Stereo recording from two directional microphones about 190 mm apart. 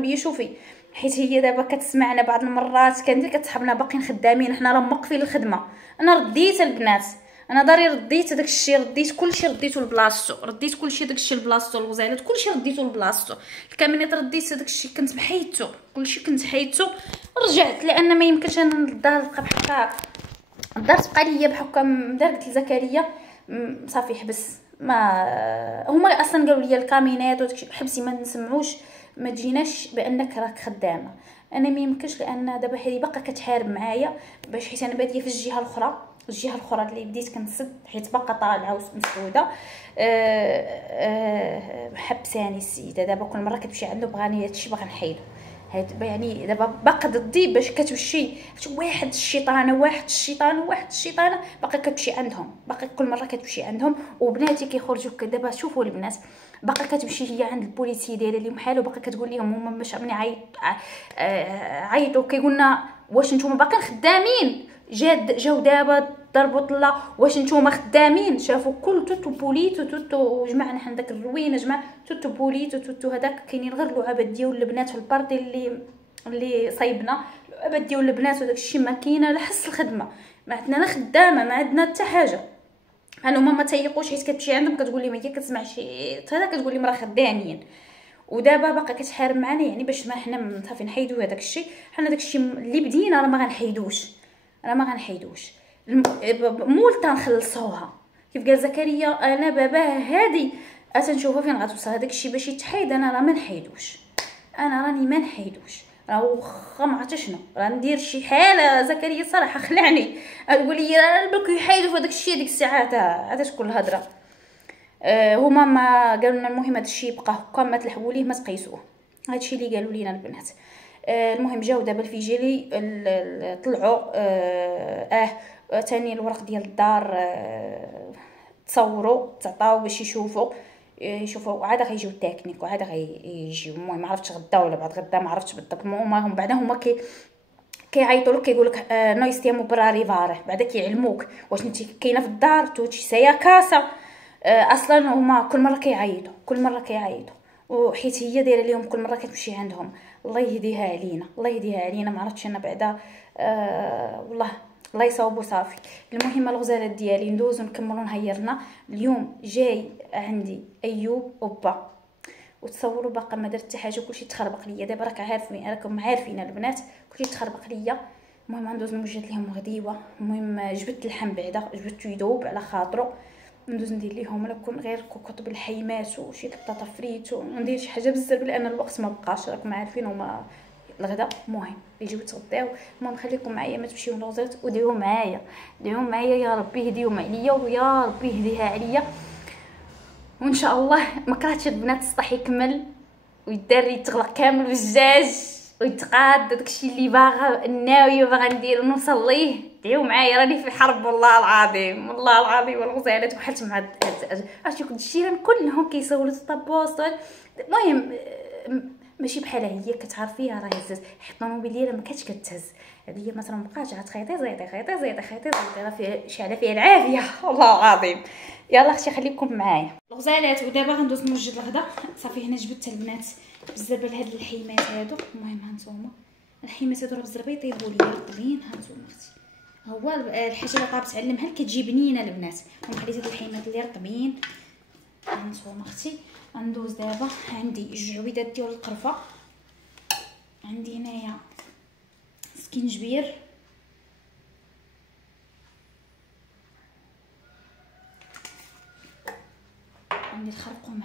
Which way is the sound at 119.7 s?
5° left (ahead or behind).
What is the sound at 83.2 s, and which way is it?
A woman's voice, 5° left (ahead or behind).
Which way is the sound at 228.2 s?
40° left (ahead or behind).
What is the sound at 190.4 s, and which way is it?
A woman's voice, centre (ahead or behind).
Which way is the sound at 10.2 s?
10° right (ahead or behind).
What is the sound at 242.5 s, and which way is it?
A woman's voice, 35° left (ahead or behind).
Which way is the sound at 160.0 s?
Centre (ahead or behind).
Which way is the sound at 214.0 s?
Centre (ahead or behind).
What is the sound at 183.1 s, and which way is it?
A woman's voice, centre (ahead or behind).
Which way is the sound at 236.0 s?
30° left (ahead or behind).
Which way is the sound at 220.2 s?
40° left (ahead or behind).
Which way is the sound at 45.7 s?
Centre (ahead or behind).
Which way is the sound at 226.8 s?
40° left (ahead or behind).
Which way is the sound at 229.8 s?
40° left (ahead or behind).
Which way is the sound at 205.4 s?
Centre (ahead or behind).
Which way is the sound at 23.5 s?
Centre (ahead or behind).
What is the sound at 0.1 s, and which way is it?
A woman's voice, centre (ahead or behind).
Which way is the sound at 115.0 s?
Centre (ahead or behind).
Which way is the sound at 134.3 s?
Centre (ahead or behind).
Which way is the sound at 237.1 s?
40° left (ahead or behind).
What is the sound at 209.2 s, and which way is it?
Speech, centre (ahead or behind).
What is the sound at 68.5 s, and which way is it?
A woman's voice, centre (ahead or behind).